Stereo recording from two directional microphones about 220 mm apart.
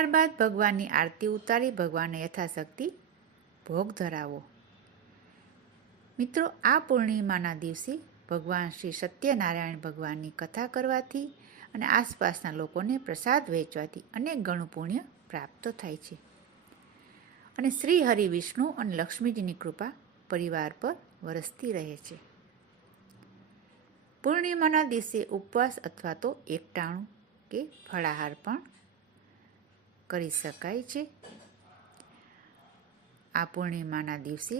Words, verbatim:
ત્યારબાદ ભગવાનની આરતી ઉતારી ભગવાનને યથાશક્તિ ભોગ ધરાવો। મિત્રો, આ પૂર્ણિમાના દિવસે ભગવાન શ્રી સત્યનારાયણ ભગવાનની કથા કરવાથી અને આસપાસના લોકોને પ્રસાદ વહેંચવાથી અનેક ગણું પુણ્ય પ્રાપ્ત થાય છે અને શ્રી હરિ વિષ્ણુ અને લક્ષ્મીજીની કૃપા પરિવાર પર વરસતી રહે છે। પૂર્ણિમાના દિવસે ઉપવાસ અથવા તો એકટાણું કે ફળાહાર પણ કરી શકાય છે। આ પૂર્ણિમાના દિવસે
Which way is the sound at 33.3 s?
40° right (ahead or behind).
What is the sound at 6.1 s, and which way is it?
A woman's voice, 35° right (ahead or behind).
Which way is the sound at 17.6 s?
40° right (ahead or behind).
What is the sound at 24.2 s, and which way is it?
Speech, 35° right (ahead or behind).